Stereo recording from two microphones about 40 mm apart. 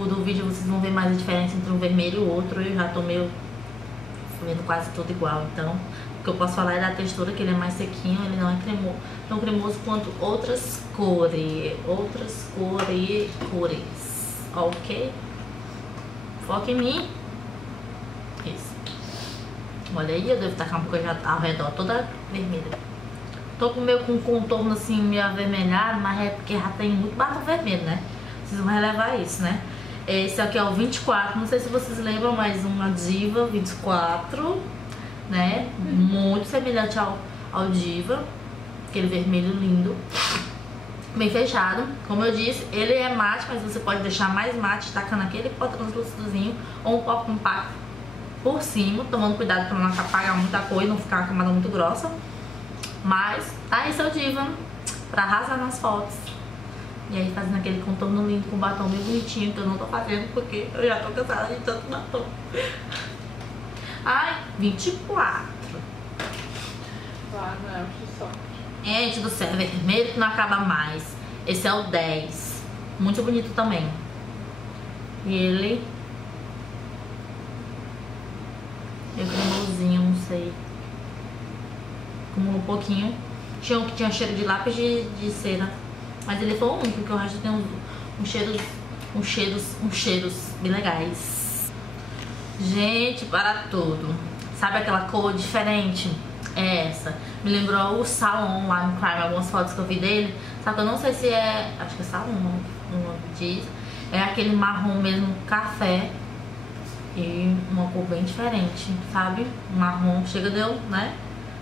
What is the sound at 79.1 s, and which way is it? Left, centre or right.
Vehicle, centre.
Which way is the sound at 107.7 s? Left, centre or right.
Centre.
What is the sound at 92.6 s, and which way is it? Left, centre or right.
A woman's voice, centre.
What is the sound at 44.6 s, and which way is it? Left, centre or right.
A woman's voice, centre.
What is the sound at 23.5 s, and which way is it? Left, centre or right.
A woman's voice, centre.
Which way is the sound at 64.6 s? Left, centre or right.
Centre.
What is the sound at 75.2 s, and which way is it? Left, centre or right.
A woman's voice, centre.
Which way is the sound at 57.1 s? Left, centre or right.
Centre.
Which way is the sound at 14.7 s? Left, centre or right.
Centre.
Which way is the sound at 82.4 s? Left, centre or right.
Centre.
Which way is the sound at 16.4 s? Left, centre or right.
Centre.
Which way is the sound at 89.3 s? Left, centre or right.
Centre.